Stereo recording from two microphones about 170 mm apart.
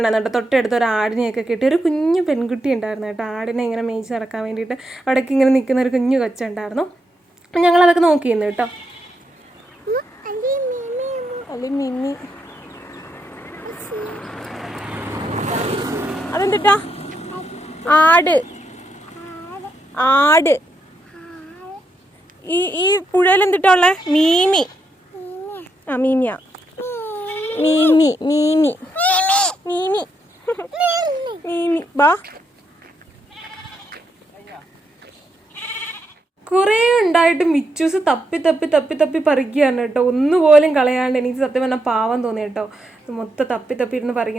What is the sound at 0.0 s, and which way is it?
A woman's voice, centre (ahead or behind).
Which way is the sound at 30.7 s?
10° right (ahead or behind).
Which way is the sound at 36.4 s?
5° right (ahead or behind).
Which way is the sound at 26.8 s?
15° left (ahead or behind).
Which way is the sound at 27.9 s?
25° left (ahead or behind).